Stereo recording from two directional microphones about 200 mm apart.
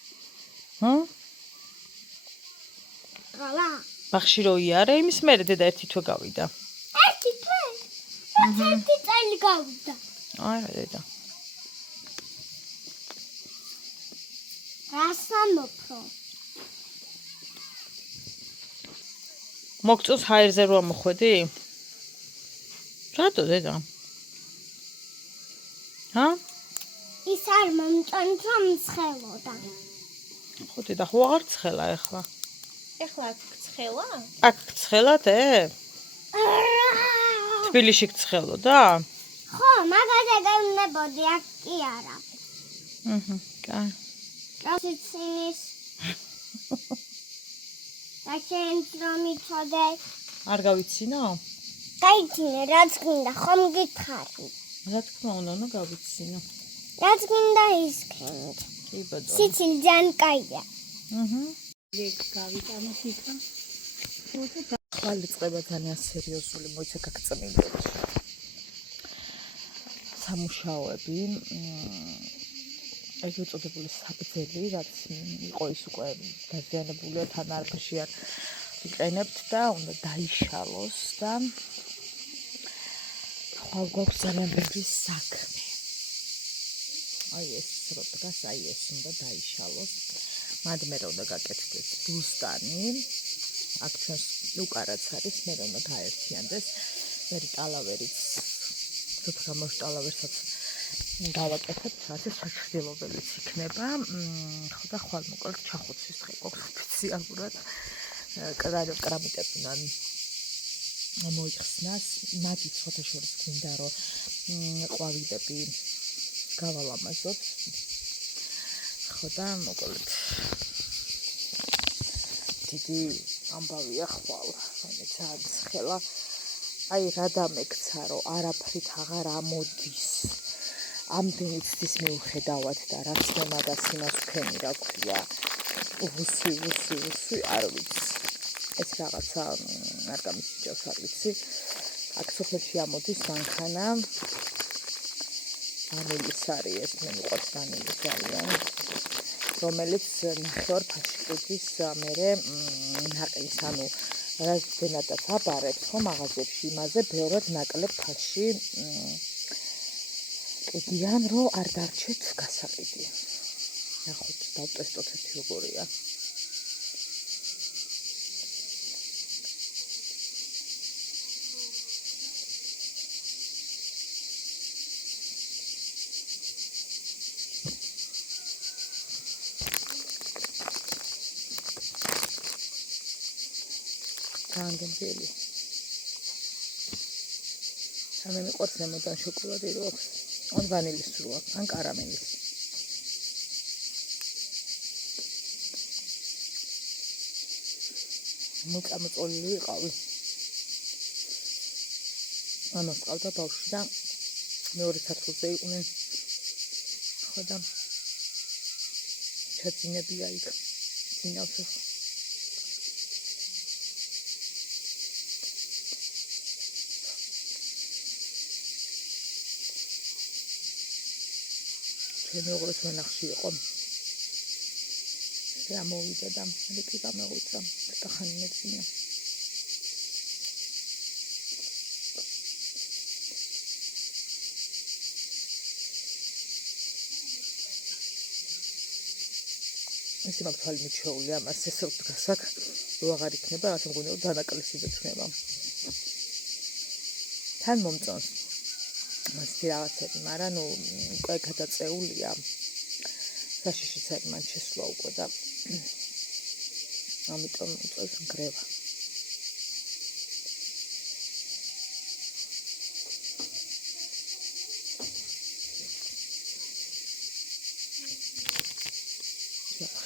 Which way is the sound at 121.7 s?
25° left (ahead or behind).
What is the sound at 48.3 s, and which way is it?
A child's voice, 20° right (ahead or behind).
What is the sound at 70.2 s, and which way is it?
Speech, 20° right (ahead or behind).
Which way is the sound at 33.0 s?
35° right (ahead or behind).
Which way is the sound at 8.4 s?
5° right (ahead or behind).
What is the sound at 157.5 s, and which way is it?
Speech, centre (ahead or behind).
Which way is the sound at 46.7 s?
15° right (ahead or behind).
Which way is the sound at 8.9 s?
25° right (ahead or behind).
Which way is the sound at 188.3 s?
Centre (ahead or behind).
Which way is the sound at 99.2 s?
10° right (ahead or behind).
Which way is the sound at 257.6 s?
5° right (ahead or behind).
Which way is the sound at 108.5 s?
Centre (ahead or behind).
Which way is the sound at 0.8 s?
15° right (ahead or behind).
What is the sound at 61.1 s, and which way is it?
Speech, 20° left (ahead or behind).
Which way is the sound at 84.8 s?
30° right (ahead or behind).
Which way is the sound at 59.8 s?
20° right (ahead or behind).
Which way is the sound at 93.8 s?
25° right (ahead or behind).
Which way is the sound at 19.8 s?
5° right (ahead or behind).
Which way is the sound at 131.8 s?
30° left (ahead or behind).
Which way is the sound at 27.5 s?
20° right (ahead or behind).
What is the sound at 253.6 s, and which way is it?
Speech, centre (ahead or behind).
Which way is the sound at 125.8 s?
Centre (ahead or behind).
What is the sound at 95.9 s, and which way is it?
Snake, 45° right (ahead or behind).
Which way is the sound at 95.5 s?
25° right (ahead or behind).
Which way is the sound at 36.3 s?
35° right (ahead or behind).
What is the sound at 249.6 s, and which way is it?
Speech, centre (ahead or behind).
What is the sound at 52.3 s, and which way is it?
Speech, 25° right (ahead or behind).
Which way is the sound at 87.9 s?
35° right (ahead or behind).